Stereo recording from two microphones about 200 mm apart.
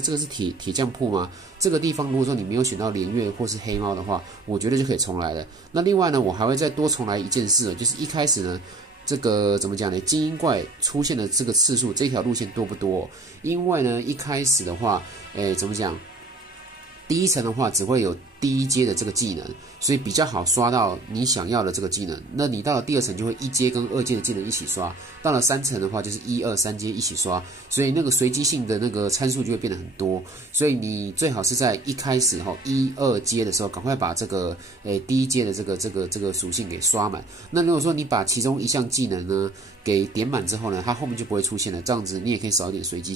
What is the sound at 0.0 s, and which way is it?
Speech, 20° right (ahead or behind).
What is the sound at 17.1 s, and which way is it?
Speech, 15° right (ahead or behind).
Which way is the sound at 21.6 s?
20° right (ahead or behind).